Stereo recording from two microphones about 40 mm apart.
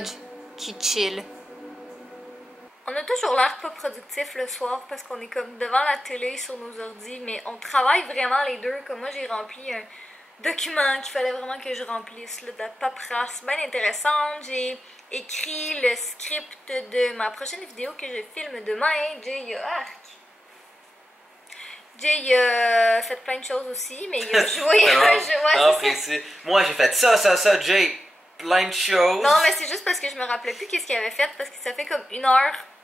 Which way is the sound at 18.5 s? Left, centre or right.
Centre.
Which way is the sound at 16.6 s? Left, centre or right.
Centre.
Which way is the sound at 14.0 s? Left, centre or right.
Left.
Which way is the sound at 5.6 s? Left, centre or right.
Left.